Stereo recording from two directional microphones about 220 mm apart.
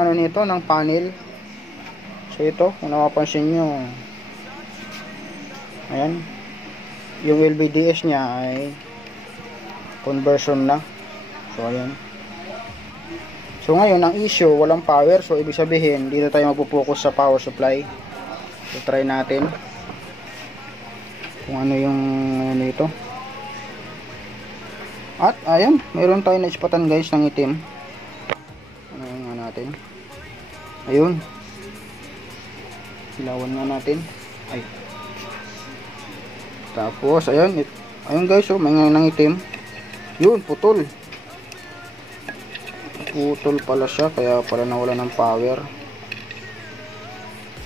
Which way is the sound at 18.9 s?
Centre (ahead or behind).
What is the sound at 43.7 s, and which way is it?
Speech, 5° right (ahead or behind).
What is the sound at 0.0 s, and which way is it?
Speech, 15° left (ahead or behind).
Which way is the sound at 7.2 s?
20° left (ahead or behind).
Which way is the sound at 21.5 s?
5° right (ahead or behind).